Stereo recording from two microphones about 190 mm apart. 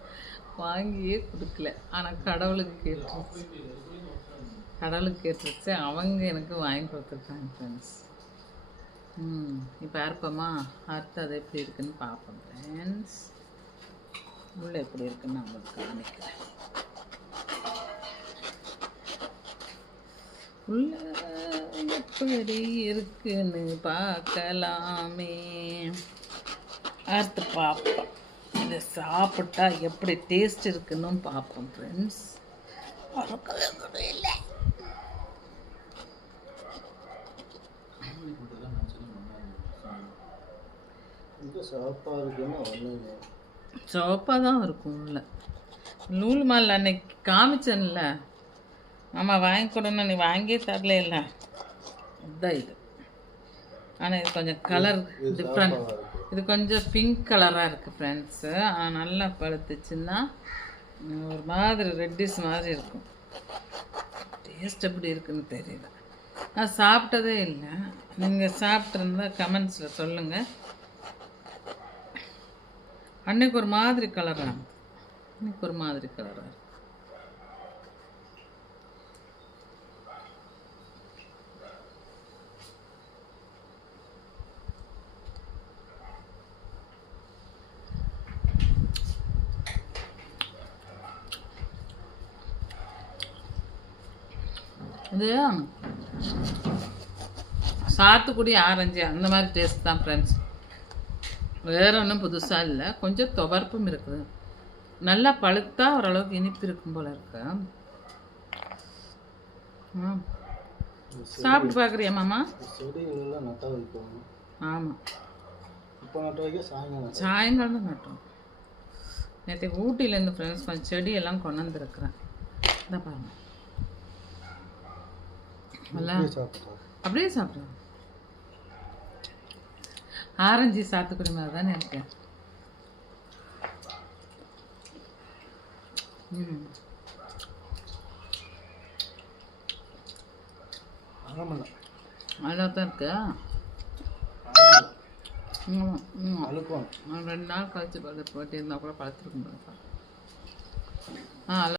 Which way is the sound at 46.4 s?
5° right (ahead or behind).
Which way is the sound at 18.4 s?
30° left (ahead or behind).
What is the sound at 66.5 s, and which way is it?
A woman's voice, 10° right (ahead or behind).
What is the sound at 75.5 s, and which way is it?
A woman's voice, 5° right (ahead or behind).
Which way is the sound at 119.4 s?
10° right (ahead or behind).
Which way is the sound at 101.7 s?
5° right (ahead or behind).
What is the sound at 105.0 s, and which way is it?
Speech, 10° right (ahead or behind).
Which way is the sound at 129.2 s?
55° right (ahead or behind).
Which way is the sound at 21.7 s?
30° left (ahead or behind).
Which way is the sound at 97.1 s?
15° left (ahead or behind).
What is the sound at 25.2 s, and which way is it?
Mantra, 5° right (ahead or behind).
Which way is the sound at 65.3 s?
10° right (ahead or behind).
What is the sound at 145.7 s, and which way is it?
Speech, 10° right (ahead or behind).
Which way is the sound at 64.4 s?
Centre (ahead or behind).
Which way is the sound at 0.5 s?
10° right (ahead or behind).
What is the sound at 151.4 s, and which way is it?
Speech, 10° right (ahead or behind).